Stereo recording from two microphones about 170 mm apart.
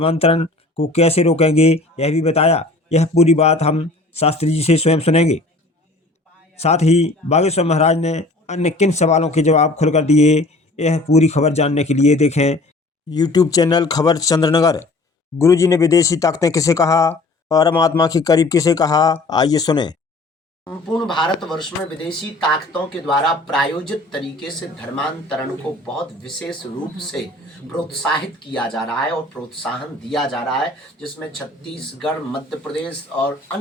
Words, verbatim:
आमंत्रण को कैसे रोकेंगे यह भी बताया। यह पूरी बात हम शास्त्री जी से स्वयं सुनेंगे। साथ ही बागेश्वर महाराज ने अन्य किन सवालों के जवाब खुलकर दिए, यह पूरी खबर जानने के लिए देखें यूट्यूब चैनल खबर चंद्रनगर। गुरुजी ने विदेशी ताकतें किसे कहा, परमात्मा के करीब किसे कहा, आइए सुने। संपूर्ण भारतवर्ष में विदेशी ताकतों के द्वारा प्रायोजित तरीके से धर्मांतरण को बहुत विशेष रूप से प्रोत्साहित किया जा रहा है और प्रोत्साहन दिया जा रहा है, जिसमें छत्तीसगढ़, मध्य प्रदेश और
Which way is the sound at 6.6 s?
40° left (ahead or behind).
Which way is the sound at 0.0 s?
35° left (ahead or behind).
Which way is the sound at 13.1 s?
25° left (ahead or behind).